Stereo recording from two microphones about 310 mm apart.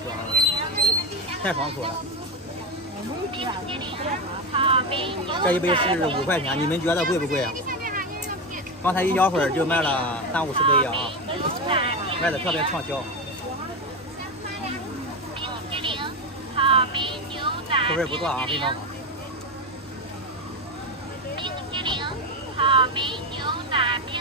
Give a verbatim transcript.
太防腐了。这一杯是五块钱，你们觉得贵不贵啊？刚才一小会儿就卖了三五十杯啊，卖的特别畅销。口味不错啊，非常好。冰激凌、草莓牛奶冰。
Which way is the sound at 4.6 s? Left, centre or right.
Centre.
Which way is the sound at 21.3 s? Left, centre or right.
Centre.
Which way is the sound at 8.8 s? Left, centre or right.
Centre.